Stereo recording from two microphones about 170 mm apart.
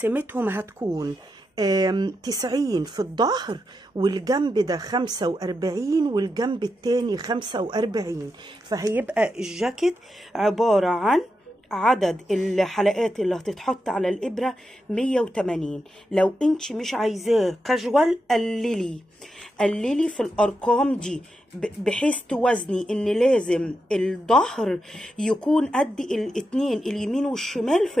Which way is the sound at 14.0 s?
Centre (ahead or behind).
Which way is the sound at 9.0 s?
5° right (ahead or behind).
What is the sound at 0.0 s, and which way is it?
Speech, 10° right (ahead or behind).